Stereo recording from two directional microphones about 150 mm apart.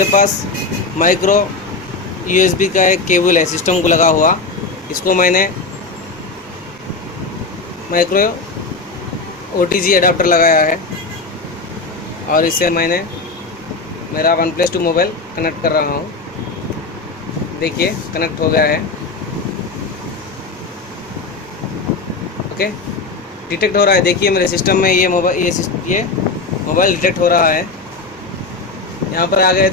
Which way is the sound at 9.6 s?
70° left (ahead or behind).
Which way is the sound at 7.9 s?
70° left (ahead or behind).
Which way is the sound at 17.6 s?
90° left.